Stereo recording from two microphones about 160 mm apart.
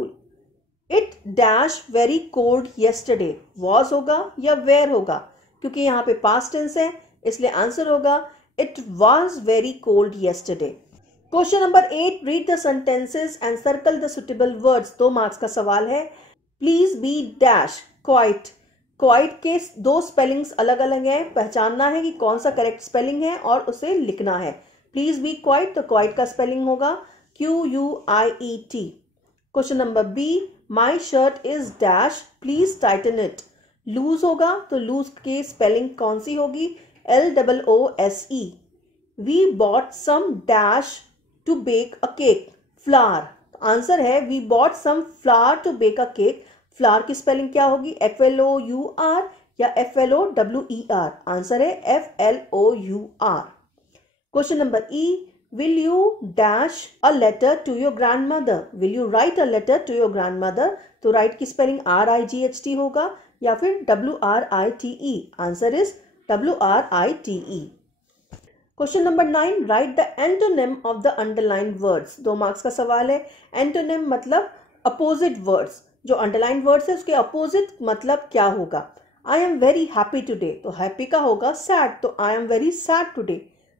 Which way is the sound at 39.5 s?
40° left (ahead or behind).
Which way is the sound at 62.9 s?
25° left (ahead or behind).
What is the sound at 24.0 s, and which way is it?
Speech, 35° left (ahead or behind).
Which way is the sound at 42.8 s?
35° left (ahead or behind).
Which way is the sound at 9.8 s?
35° left (ahead or behind).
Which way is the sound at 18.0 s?
25° left (ahead or behind).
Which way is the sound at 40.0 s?
25° left (ahead or behind).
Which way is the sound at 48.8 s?
40° left (ahead or behind).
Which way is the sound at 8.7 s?
20° left (ahead or behind).